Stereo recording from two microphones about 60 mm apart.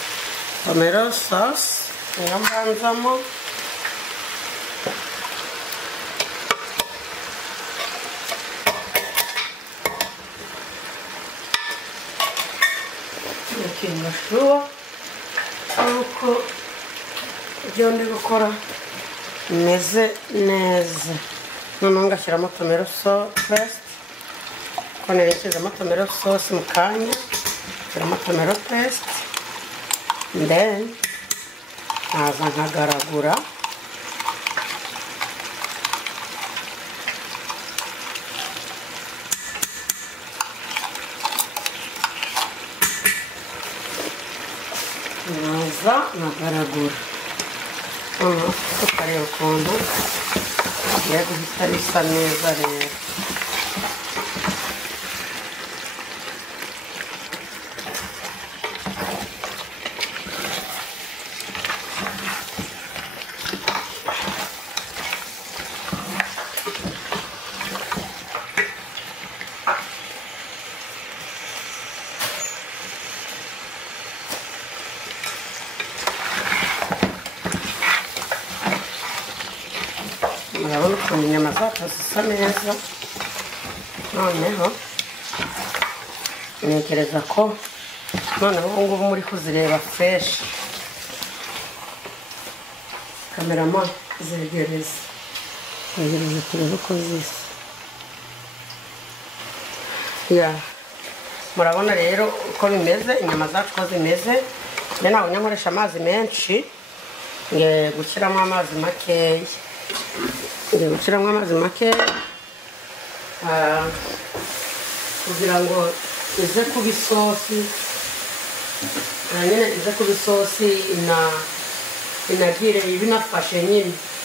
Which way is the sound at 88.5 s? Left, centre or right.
Centre.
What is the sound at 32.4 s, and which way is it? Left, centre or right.
Speech, centre.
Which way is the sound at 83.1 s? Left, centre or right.
Centre.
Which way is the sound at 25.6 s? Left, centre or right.
Centre.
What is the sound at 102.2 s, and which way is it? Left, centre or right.
Speech, centre.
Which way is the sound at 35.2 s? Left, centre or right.
Centre.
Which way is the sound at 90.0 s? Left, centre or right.
Left.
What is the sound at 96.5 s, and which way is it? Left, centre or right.
Speech, right.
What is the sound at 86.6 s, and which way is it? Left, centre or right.
Speech, centre.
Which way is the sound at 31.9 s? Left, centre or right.
Centre.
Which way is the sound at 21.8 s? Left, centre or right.
Left.